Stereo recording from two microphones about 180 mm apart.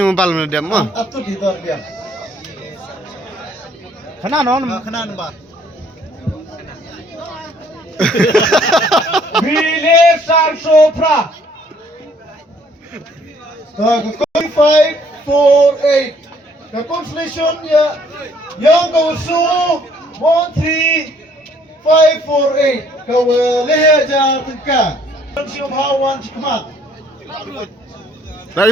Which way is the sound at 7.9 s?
5° left (ahead or behind).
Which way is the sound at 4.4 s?
20° right (ahead or behind).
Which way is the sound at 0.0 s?
5° left (ahead or behind).